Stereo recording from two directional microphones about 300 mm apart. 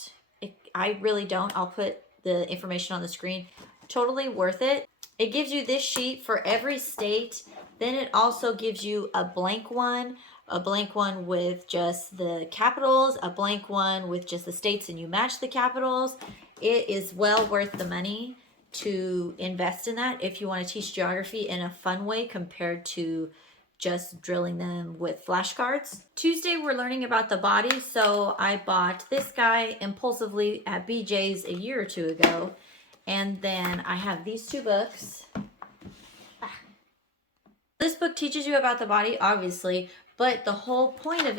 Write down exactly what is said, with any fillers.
It, I really don't. I'll put the information on the screen. Totally worth it. It gives you this sheet for every state. Then it also gives you a blank one, a blank one with just the capitals, a blank one with just the states and you match the capitals. It is well worth the money to invest in that if you want to teach geography in a fun way compared to just drilling them with flashcards. Tuesday, we're learning about the body. So I bought this guy impulsively at B J's a year or two ago. And then I have these two books. Ah. This book teaches you about the body, obviously, but the whole point of it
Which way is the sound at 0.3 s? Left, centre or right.
Centre.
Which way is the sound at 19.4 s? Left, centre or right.
Centre.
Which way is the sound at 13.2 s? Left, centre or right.
Right.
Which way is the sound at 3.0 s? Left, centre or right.
Right.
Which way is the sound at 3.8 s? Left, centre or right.
Centre.